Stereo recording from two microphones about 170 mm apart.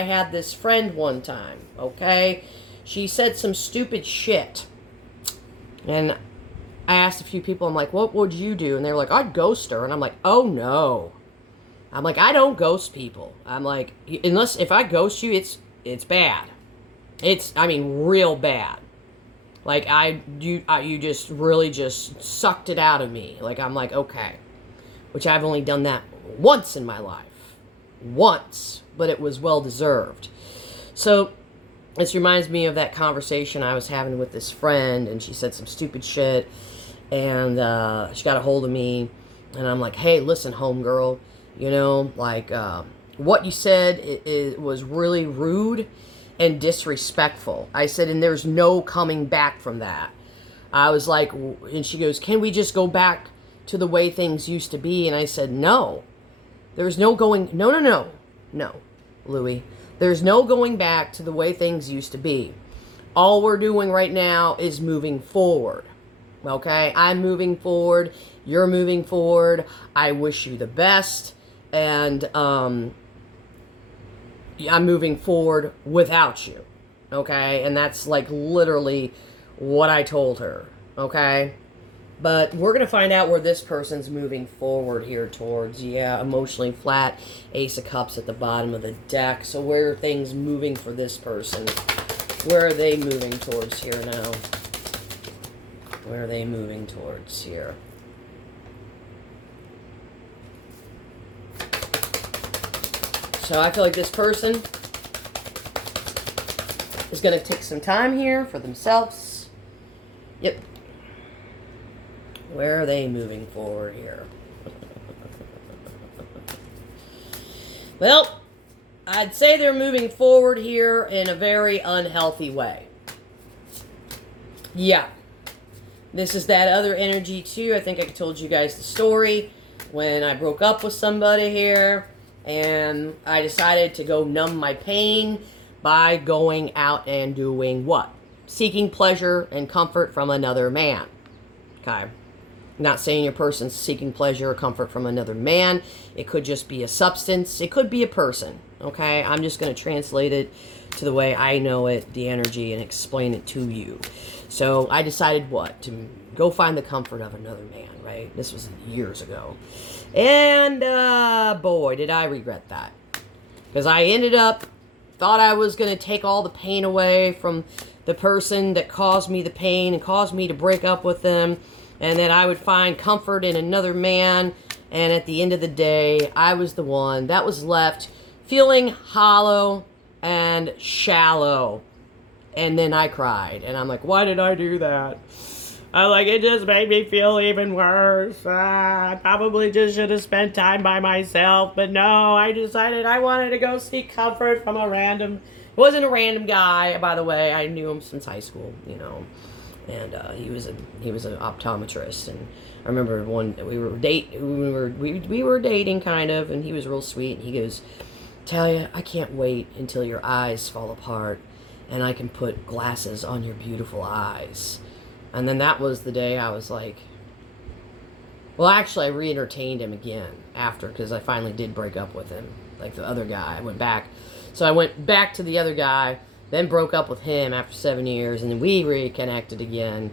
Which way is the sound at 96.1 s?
30° left (ahead or behind).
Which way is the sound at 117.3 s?
30° left (ahead or behind).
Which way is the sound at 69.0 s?
25° left (ahead or behind).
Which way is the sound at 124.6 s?
30° left (ahead or behind).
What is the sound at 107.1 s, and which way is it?
Speech, 30° left (ahead or behind).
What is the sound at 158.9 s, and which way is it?
Speech, 25° left (ahead or behind).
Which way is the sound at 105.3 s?
30° left (ahead or behind).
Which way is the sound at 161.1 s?
40° left (ahead or behind).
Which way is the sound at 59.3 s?
25° left (ahead or behind).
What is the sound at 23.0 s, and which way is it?
Speech, 30° left (ahead or behind).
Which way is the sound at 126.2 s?
30° left (ahead or behind).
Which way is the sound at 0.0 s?
30° left (ahead or behind).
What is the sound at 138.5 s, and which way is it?
Speech, 35° left (ahead or behind).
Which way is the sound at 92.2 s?
30° left (ahead or behind).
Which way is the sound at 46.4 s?
30° left (ahead or behind).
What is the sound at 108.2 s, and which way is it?
Speech, 10° right (ahead or behind).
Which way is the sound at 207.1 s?
30° left (ahead or behind).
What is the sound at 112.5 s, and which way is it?
Speech, 35° left (ahead or behind).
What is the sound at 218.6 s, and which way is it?
Speech, 30° left (ahead or behind).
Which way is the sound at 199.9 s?
35° left (ahead or behind).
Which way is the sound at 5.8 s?
35° left (ahead or behind).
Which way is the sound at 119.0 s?
30° left (ahead or behind).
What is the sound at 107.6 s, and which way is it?
Speech, 20° left (ahead or behind).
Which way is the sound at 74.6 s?
30° left (ahead or behind).